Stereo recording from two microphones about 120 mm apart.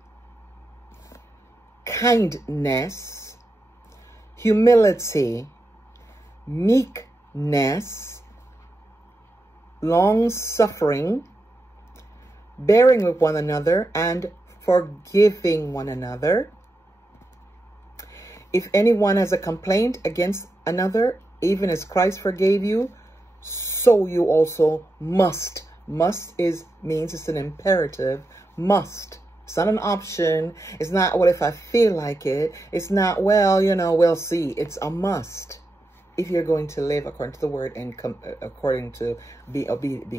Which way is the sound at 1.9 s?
25° left (ahead or behind).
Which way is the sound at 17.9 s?
25° left (ahead or behind).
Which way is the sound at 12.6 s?
25° left (ahead or behind).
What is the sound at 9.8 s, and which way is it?
Speech, 20° left (ahead or behind).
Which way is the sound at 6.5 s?
20° left (ahead or behind).